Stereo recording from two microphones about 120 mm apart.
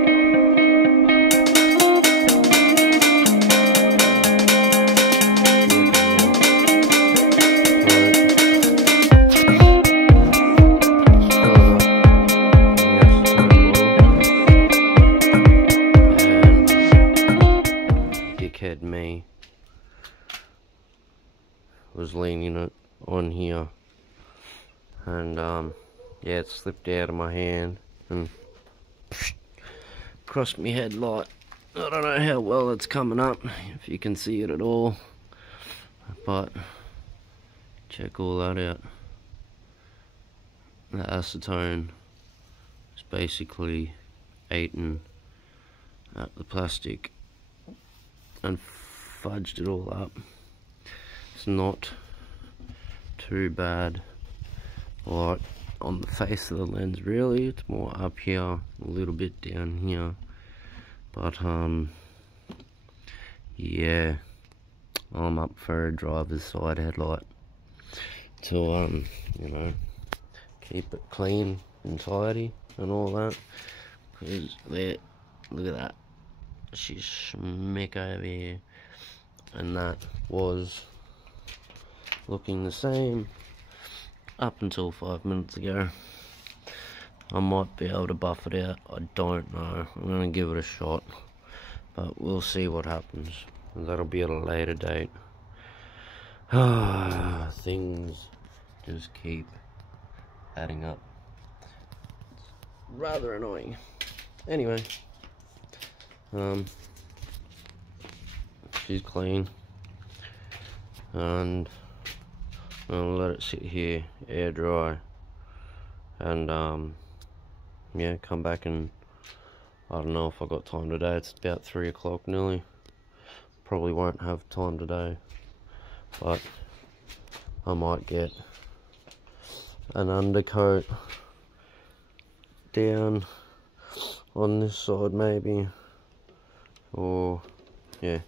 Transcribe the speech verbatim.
Dickhead me was leaning it on here, and um yeah, it slipped out of my hand and crossed my headlight. I don't know how well it's coming up, if you can see it at all, but check all that out. The acetone is basically eaten at the plastic and fudged it all up. It's not too bad like on the face of the lens, really. It's more up here, a little bit down here, but um yeah, I'm up for a driver's side headlight to um you know, keep it clean and tidy and all that, because there, look at that, she's schmick over here, and that was looking the same up until five minutes ago. I might be able to buff it out, I don't know. I'm gonna give it a shot, but we'll see what happens. That'll be at a later date. Things just keep adding up. It's rather annoying. Anyway, um, she's clean, and I'll let it sit here, air dry, and um, yeah, come back and I don't know if I got time today. It's about three o'clock nearly. Probably won't have time today, but I might get an undercoat down on this side maybe, or yeah,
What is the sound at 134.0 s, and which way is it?
Speech, 40° left (ahead or behind).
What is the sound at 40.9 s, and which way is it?
Speech, 5° right (ahead or behind).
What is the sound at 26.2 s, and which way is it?
Speech, 10° left (ahead or behind).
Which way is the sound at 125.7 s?
45° left (ahead or behind).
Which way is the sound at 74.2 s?
10° left (ahead or behind).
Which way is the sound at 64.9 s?
40° left (ahead or behind).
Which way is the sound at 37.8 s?
5° right (ahead or behind).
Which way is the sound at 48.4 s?
20° left (ahead or behind).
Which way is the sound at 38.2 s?
10° right (ahead or behind).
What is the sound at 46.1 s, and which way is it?
Speech, 5° left (ahead or behind).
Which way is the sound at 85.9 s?
30° left (ahead or behind).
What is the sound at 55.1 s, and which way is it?
Speech, 25° left (ahead or behind).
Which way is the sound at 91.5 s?
20° left (ahead or behind).